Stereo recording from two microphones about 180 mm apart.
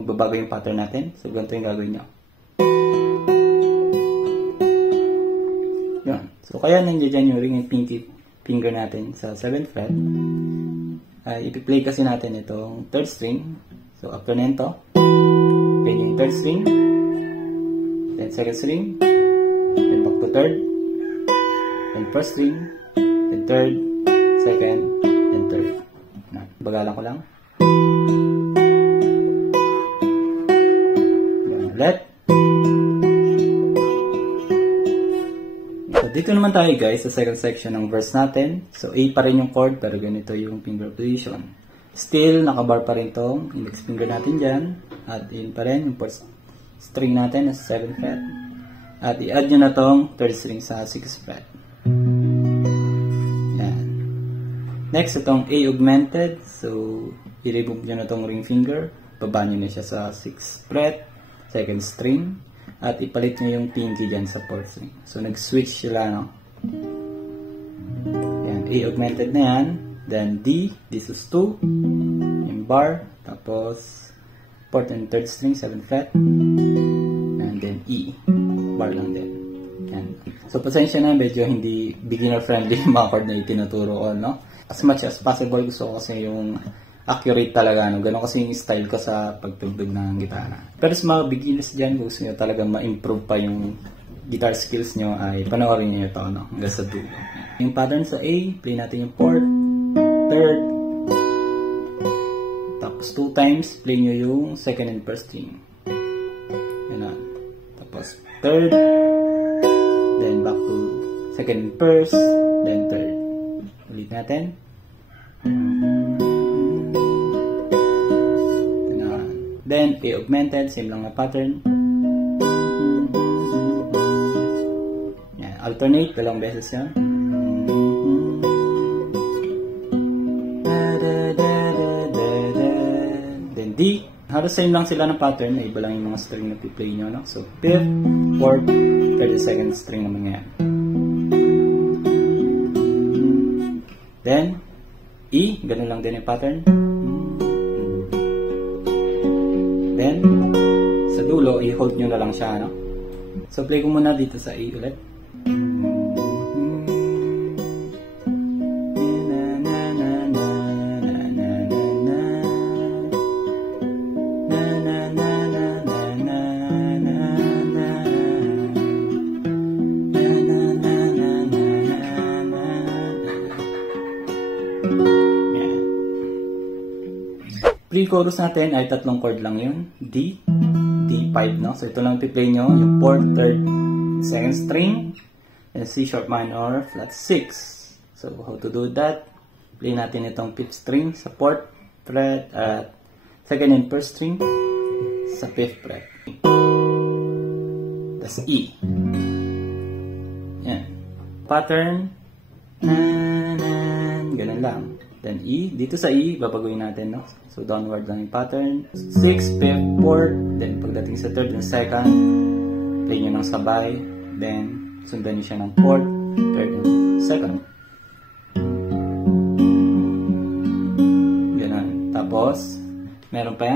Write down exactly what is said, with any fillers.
Babago yung pattern natin. So, ganito yung gagawin nyo. Yun. So, kaya nandiyan yung ring and pinky finger natin sa seventh fret. Uh, ipi-play kasi natin itong third string. So, after nito, pwede yung third string, then second string, then back to third, then first string, then third, second, then third. Bagalan ko lang. Ulit. So, dito naman tayo guys sa second section ng verse natin. So, A pa rin yung chord pero ganito yung finger position. Still, nakabar pa rin tong index finger natin dyan. At in pa rin yung first string natin na seventh fret. At i-add nyo na tong third string sa sixth fret. Yan. Next, itong A augmented. So, i-remove nyo na tong ring finger. Baba nyo na siya sa sixth fret. Second string, at ipalit nyo yung pinky dyan sa fourth string. So, nag-switch sila, no? Yan, A augmented na yan. Then, D, this is two. Yung bar. Tapos, fourth and third string, seventh fret. And then, E. Bar lang din. Yan. So, pasensya na, medyo hindi beginner-friendly yung mga chord na itinuturo ko, no? As much as possible, gusto ko kasi yung accurate talaga, no? Ganun kasi yung style ko sa pagtugtog ng gitara. Pero sa mga beginners dyan, kung gusto nyo talaga ma-improve pa yung guitar skills nyo, ay panoorin nyo ito, no? Hanggang sa dulo. Yung pattern sa A, play natin yung fourth, third, tapos two times, play nyo yung second and first string. Yan na. Tapos third, then back to second and first, then third. Ulit natin. Then, A augmented, same lang na pattern. Yan, alternate, dalawang beses yan. Then D, halos same lang sila ng pattern, na iba lang yung mga string na pi-play nyo, no? So, fifth, fourth, third, second string naman yan. Then, E, ganun lang din yung pattern. Then, sa dulo, i-hold nyo na lang siya, no? So, play ko muna dito sa A ulit. Pre-chorus natin ay tatlong chord lang yun. D, D five, no? So, ito lang pi-play nyo. Yung fourth, third, second string, and C sharp minor, flat six. So, how to do that? Play natin itong fifth string sa fourth fret at second and first string sa fifth fret. That's E. Yan. Pattern. Ganun lang. Then E, dito sa E, babaguhin natin, no? So, downward lang yung pattern. six, fifth, fourth, then pagdating sa third and second, play nyo ng sabay, then sundan nyo siya ng fourth, third, and second. Ganun. Tapos, meron pa yan.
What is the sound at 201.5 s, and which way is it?
Speech, 10° right (ahead or behind).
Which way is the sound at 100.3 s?
15° right (ahead or behind).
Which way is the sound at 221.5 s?
15° right (ahead or behind).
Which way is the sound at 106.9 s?
15° right (ahead or behind).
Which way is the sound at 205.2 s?
15° right (ahead or behind).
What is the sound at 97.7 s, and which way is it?
Speech, 15° right (ahead or behind).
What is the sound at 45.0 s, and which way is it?
Speech, 15° right (ahead or behind).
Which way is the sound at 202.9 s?
15° right (ahead or behind).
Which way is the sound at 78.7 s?
15° right (ahead or behind).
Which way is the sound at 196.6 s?
55° left (ahead or behind).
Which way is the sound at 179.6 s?
10° right (ahead or behind).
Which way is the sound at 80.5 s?
15° right (ahead or behind).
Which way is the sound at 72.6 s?
15° right (ahead or behind).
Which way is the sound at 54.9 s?
15° right (ahead or behind).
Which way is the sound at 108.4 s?
15° right (ahead or behind).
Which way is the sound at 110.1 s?
15° right (ahead or behind).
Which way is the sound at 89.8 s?
10° right (ahead or behind).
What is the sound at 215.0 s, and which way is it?
Speech, 15° right (ahead or behind).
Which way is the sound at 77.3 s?
15° right (ahead or behind).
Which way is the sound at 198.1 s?
20° right (ahead or behind).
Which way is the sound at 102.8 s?
15° right (ahead or behind).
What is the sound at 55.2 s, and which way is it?
Speech, 10° right (ahead or behind).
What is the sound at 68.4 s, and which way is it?
Speech, 15° right (ahead or behind).